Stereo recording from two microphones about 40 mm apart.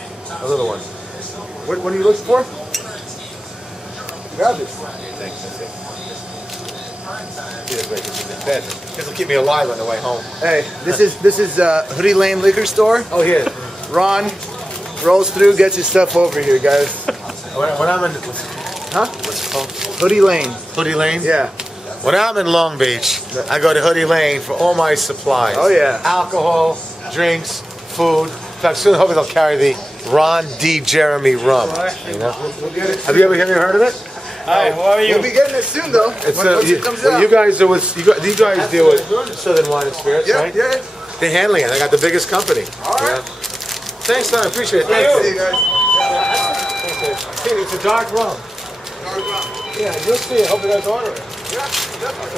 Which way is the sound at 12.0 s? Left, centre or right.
Centre.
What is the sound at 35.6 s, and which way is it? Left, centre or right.
Speech, right.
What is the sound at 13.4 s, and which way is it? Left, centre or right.
Music, centre.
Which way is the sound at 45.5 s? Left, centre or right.
Centre.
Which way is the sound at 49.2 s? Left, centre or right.
Centre.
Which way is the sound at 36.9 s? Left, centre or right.
Centre.